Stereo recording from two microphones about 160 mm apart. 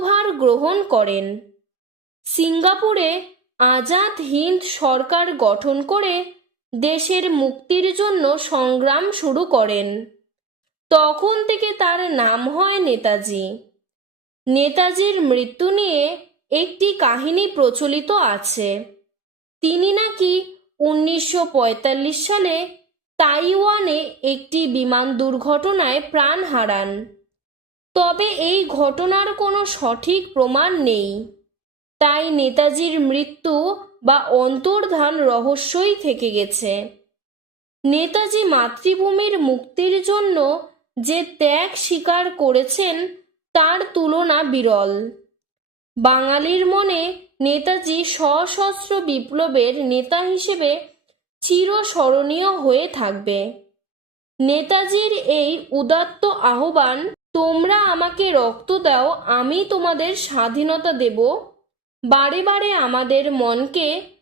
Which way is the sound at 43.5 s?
40° right (ahead or behind).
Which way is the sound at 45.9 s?
40° right (ahead or behind).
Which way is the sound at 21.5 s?
40° right (ahead or behind).